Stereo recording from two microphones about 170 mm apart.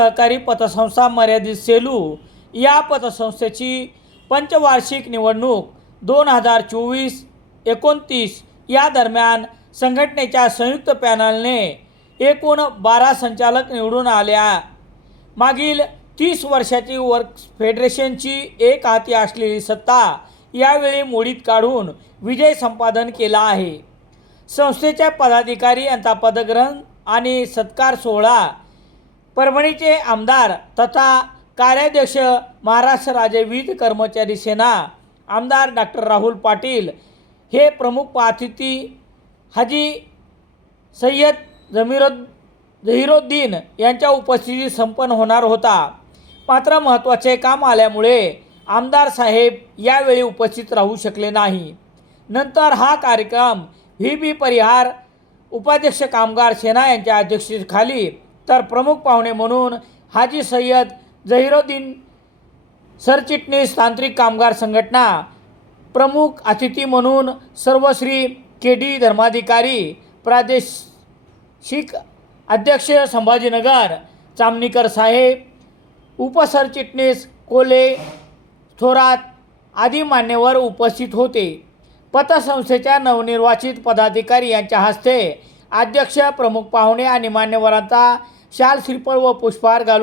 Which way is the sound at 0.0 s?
25° left (ahead or behind).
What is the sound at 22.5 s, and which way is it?
Speech, 25° left (ahead or behind).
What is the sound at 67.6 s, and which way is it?
Speech, 20° left (ahead or behind).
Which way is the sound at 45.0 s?
20° left (ahead or behind).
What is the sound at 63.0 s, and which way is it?
Speech, 20° left (ahead or behind).